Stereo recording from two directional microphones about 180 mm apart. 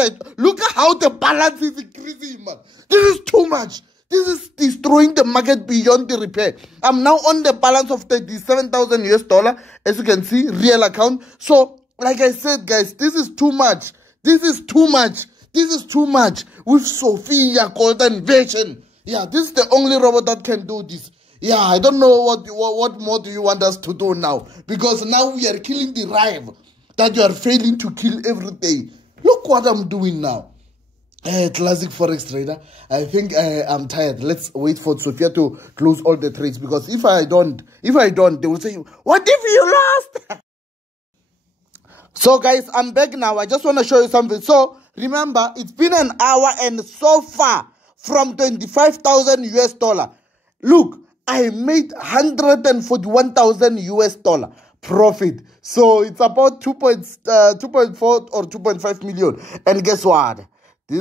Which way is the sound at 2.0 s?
45° right (ahead or behind).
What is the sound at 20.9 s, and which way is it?
Speech, 30° right (ahead or behind).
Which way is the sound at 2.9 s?
5° right (ahead or behind).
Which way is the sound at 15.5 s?
25° right (ahead or behind).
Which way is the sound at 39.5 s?
15° left (ahead or behind).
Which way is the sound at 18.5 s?
30° right (ahead or behind).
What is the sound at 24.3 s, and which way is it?
Speech, 25° right (ahead or behind).